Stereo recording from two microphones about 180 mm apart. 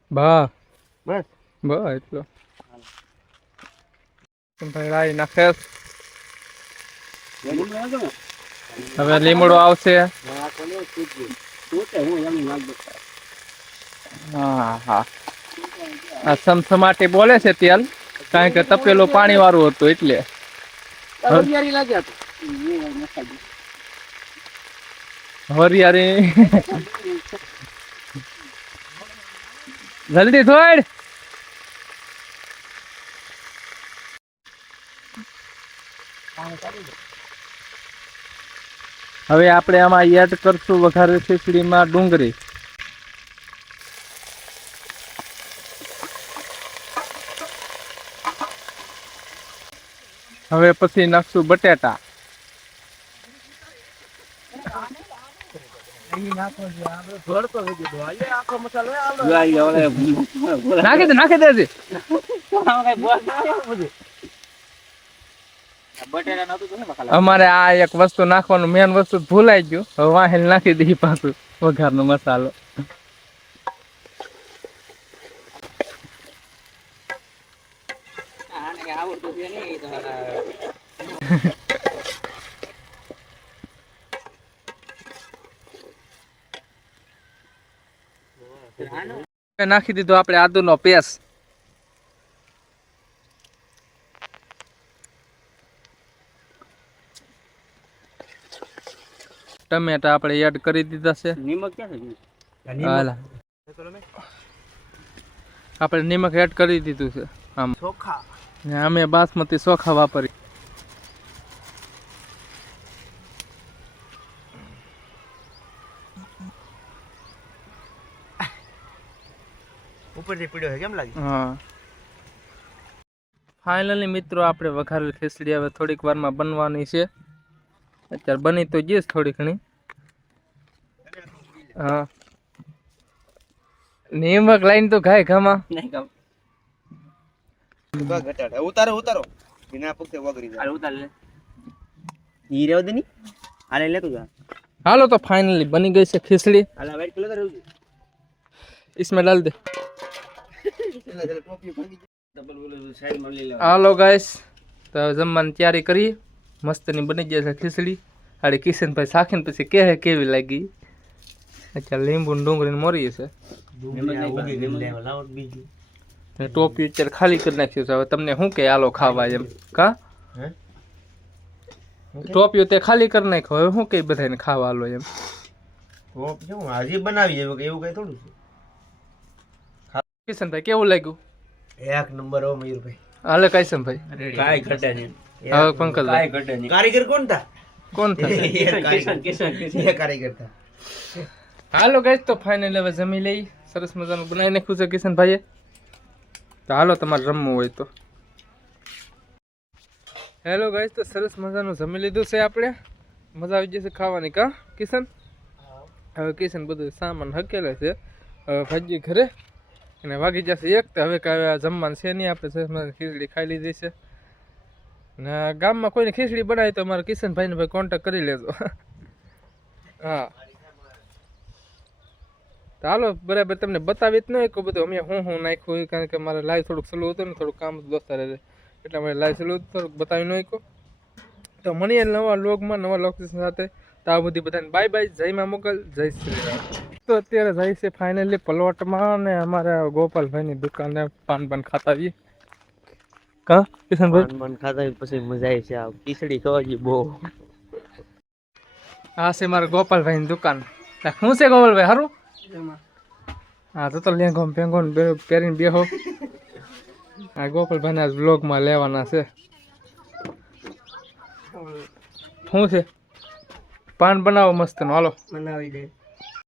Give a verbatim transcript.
બા બસ બસ એટલો ભાઈ રાઈ નાખે હવે લીમડો આવશે. હા હા આ સમસમાટી બોલે છે તેલ, કારણ કે તપેલું પાણી વાળું હતું એટલે. હરિયારી જલ્દી થોડ હવે આપણે આમાં એડ કરશું વઘારે ખીચડીમાં ડુંગળી. હવે પછી નાખશું બટેટા. નાખી દે નાખી દે અમારે આ એક વસ્તુ નાખવાનું મેન વસ્તુ ભૂલાઈ ગયું. હવે વાહેલ નાખી દઈ પાછું વઘારનો મસાલો. નાખી દીધો આપણે આદુ નો પેસ્ટ. ટમેટા આપણે એડ કરી દીધા છે. નિમક ક્યાં છે? આપણે નિમક એડ કરી દીધું છે. આમ ચોખા અમે બાસમતી ચોખા વાપરી. ઉપરથી પીડ્યો છે કેમ લાગે? હા ફાઇનલી મિત્રો આપણે વઘારેલી ખીચડી હવે થોડીક વારમાં બનવાની છે. અત્યારે બની તો ગઈ થોડી ઘણી. હા નિમક લાઈન તો ખાય ઘામાં નહીં કામ ઘટાડે. ઉતારો ઉતારો વિના પક્ષે વગરી જાય. હાલ ઉતાર લે ઈ રેવ દે ની હાલે લે તું. હાલો તો ફાઇનલી બની ગઈ છે ખીચડી. હાલ વેટ કલર રહેવું છે. इसमें डाल दे. હાલો ગાઈસ તો જમવાની તૈયારી કરી. મસ્તની બની જાય છે ખીચડી. આડે કિશનભાઈ સાખીને પછી કહે કેવી લાગી. અત્યારે લીંબુ ડુંગળી મોરી છે. ટોપી અત્યારે ખાલી કરી નાખ્યું છે. હવે તમને શું કે હાલો ખાવા એમ કા ટોપીઓ તે ખાલી કરી નાખ્યો. હવે શું કે બધાને ખાવા હાલો એમ. હજી બનાવી એવું કઈ થોડું છે. કિશનભાઈ કેવું લાગ્યું? એક નંબર હો મયુરભાઈ. હાલે કિશનભાઈ કાઈ ઘટે નહીં. હવે પંકજ કાઈ ઘટે નહીં. કારીગર કોણ થા? કોણ થા? કિશન કિશન કિશન કારીગર થા. હાલો ગાઈસ તો ફાઇનલ હવે જમી લઈ. સરસ મજાનું બનાવી નાખ્યું છે કિશનભાઈએ. તો હાલો તમારે રમવું હોય તો. હેલો ગાઈસ તો સરસ મજાનું જમી લીધું છે આપણે. મજા આવી જશે ખાવાની કા કિશન? હવે કિશન બધું સામાન હકેલે છે. હવે ભાજી ઘરે અને વાગી જશે એક. તો હવે કાંઈ જમવાનું છે નહીં. આપણે ખીચડી ખાઈ લીધી છે. ને ગામમાં કોઈને ખીચડી બનાવી તો અમારા કિશનભાઈને ભાઈ કોન્ટેક્ટ કરી લેજો. હા તો હાલો બરાબર તમને બતાવી જ નહીં બધું અમે હું હું નાખ્યું. કારણ કે મારે લાઈવ થોડુંક સલું હતું ને થોડુંક કામ દોસ્તારે એટલે મારે લાઈવ સલું થોડુંક બતાવી નહીં કહું. તો મળીએ નવા લોગમાં નવા લોકેશન સાથે. તો આ બધી બધાને બાય બાય. જય માં મોકલ. જય શ્રી રામ. તો અત્યારે જાય છે ફાઇનલી પલોટમાં ને અમારા ગોપાલભાઈની દુકાને પાન પાન ખાતા આવીએ. કા કિશનભાઈ પાન ખાતા પછી મજા આવી છે. આ ખીચડી ખવાજી બહુ. આ છે મારા ગોપાલભાઈની દુકાન. શું છે ગોપાલભાઈ સારું? હા તો તો લેંગો પેંગો પહેરીને બેહો. આ ગોપાલભાઈના બ્લોગમાં લેવાના છે. શું છે? પાન બનાવો મસ્ત નો. હાલો બનાવી દે.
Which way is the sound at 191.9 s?
10° right (ahead or behind).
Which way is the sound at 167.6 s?
10° right (ahead or behind).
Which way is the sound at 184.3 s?
70° left (ahead or behind).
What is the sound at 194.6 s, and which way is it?
Speech, 10° left (ahead or behind).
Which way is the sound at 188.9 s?
5° right (ahead or behind).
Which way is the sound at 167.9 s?
Centre (ahead or behind).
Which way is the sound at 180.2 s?
5° left (ahead or behind).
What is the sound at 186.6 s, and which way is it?
A man's voice, 75° right (ahead or behind).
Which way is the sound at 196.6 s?
10° left (ahead or behind).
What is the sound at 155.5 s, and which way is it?
Speech, 10° left (ahead or behind).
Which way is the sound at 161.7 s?
5° left (ahead or behind).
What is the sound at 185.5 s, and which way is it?
Speech, 10° left (ahead or behind).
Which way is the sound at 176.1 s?
10° right (ahead or behind).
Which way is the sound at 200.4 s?
10° right (ahead or behind).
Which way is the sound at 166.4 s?
30° left (ahead or behind).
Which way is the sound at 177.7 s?
10° right (ahead or behind).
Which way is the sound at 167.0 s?
5° left (ahead or behind).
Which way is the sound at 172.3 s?
30° left (ahead or behind).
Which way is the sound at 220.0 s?
5° right (ahead or behind).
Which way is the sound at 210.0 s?
10° right (ahead or behind).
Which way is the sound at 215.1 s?
10° right (ahead or behind).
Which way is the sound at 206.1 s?
5° right (ahead or behind).